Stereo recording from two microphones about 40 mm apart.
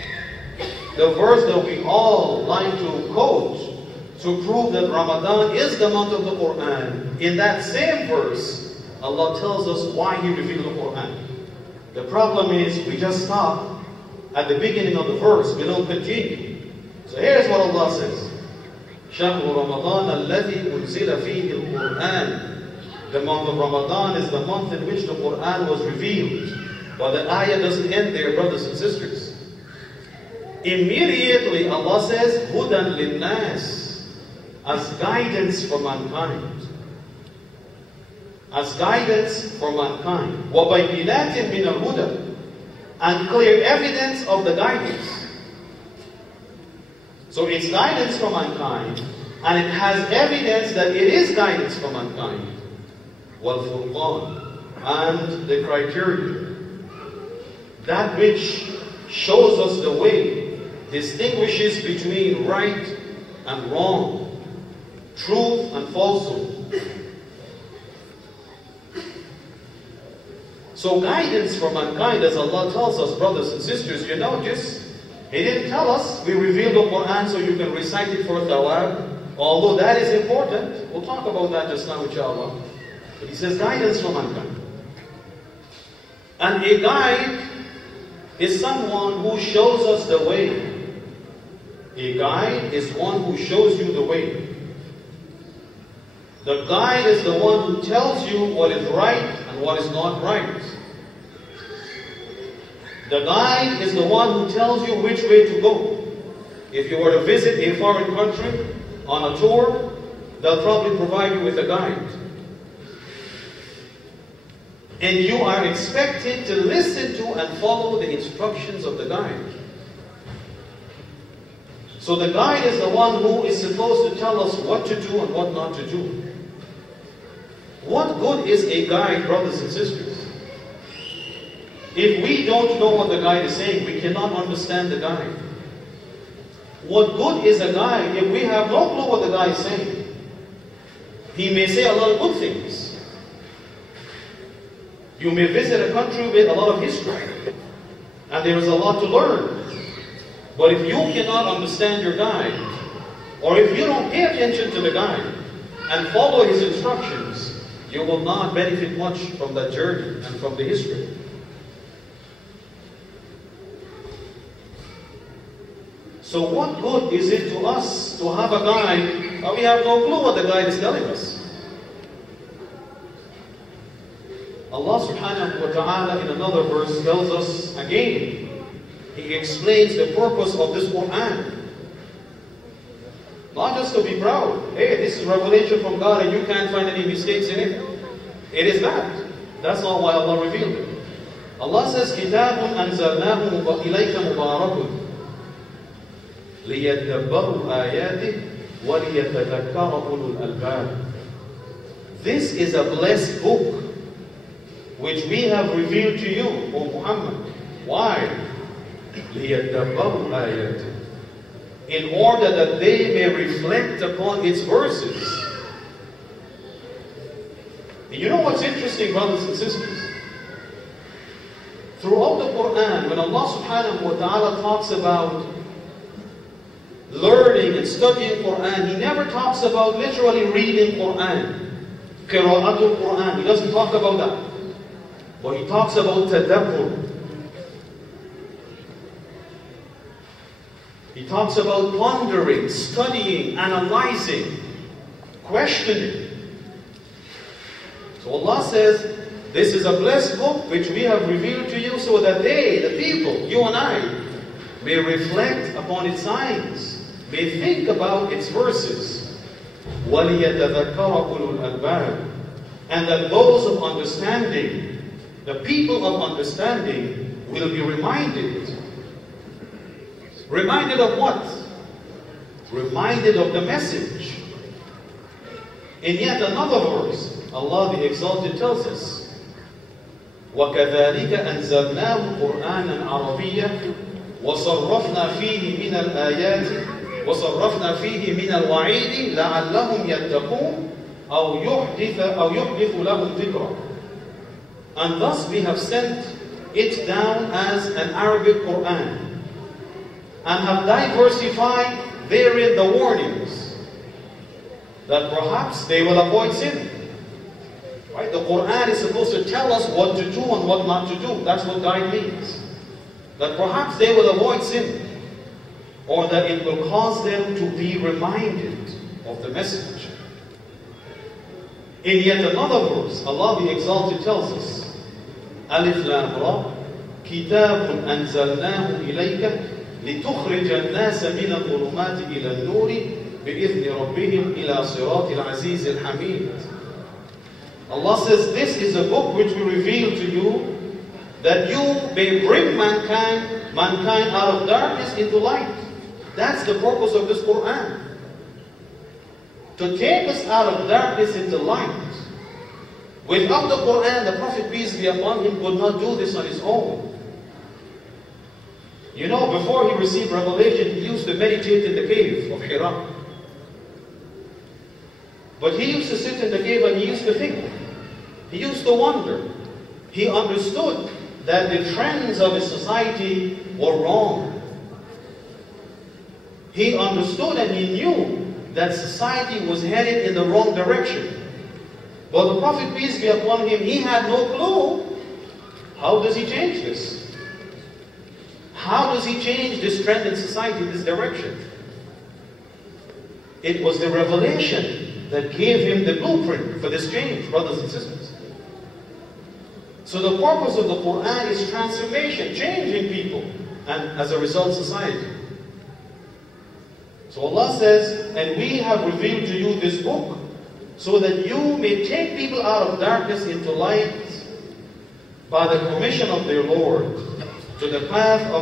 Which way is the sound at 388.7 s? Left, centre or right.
Centre.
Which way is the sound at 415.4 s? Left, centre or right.
Centre.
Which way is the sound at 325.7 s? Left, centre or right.
Centre.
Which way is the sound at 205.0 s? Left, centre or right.
Centre.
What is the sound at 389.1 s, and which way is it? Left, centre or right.
A man's voice, centre.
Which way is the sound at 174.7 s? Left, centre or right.
Centre.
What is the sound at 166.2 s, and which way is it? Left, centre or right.
A man's voice, centre.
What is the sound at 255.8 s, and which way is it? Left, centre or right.
A man's voice, centre.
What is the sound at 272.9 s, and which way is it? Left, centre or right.
A man's voice, centre.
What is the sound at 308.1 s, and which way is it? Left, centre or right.
A man's voice, centre.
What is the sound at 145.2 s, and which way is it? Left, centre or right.
A man's voice, centre.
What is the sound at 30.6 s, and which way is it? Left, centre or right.
A man's voice, centre.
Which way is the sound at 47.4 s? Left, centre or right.
Centre.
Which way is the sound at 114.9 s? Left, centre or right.
Centre.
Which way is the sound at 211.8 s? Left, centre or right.
Centre.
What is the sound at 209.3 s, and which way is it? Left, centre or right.
A man's voice, centre.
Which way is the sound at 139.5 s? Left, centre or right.
Centre.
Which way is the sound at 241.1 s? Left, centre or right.
Centre.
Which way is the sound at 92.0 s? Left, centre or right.
Centre.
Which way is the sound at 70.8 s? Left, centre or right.
Centre.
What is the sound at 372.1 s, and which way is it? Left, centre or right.
A man's voice, centre.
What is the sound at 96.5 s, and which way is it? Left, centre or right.
A man's voice, centre.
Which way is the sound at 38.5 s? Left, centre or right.
Centre.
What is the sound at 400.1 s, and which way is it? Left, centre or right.
A woman's voice, centre.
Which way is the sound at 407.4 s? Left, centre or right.
Centre.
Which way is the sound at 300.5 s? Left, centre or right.
Centre.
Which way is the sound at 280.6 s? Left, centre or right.
Centre.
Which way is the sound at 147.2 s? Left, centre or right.
Right.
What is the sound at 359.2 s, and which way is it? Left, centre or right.
A man's voice, centre.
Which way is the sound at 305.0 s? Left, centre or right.
Centre.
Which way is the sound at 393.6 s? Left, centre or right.
Centre.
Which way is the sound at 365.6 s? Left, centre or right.
Centre.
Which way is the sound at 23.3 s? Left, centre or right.
Centre.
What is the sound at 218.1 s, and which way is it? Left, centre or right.
A man's voice, centre.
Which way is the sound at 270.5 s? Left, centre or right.
Centre.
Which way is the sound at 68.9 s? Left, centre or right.
Centre.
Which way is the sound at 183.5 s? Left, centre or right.
Centre.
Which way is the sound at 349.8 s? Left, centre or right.
Centre.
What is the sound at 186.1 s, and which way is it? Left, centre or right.
A man's voice, centre.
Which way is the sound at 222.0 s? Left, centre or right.
Centre.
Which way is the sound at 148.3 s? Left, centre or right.
Centre.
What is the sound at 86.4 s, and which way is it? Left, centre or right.
A man's voice, centre.